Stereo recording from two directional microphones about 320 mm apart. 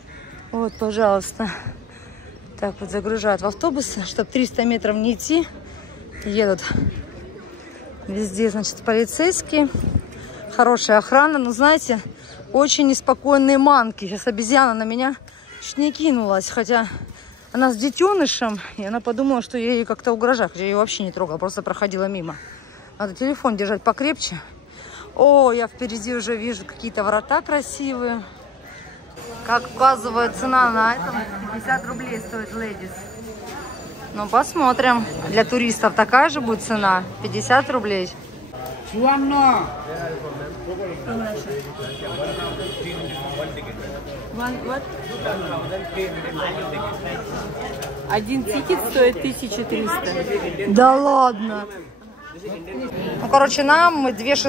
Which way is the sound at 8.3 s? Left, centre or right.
Centre.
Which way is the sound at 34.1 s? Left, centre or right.
Centre.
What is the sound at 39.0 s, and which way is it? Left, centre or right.
Speech, left.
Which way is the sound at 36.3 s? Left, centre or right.
Centre.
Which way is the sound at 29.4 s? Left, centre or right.
Centre.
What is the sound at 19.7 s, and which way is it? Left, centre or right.
Speech, centre.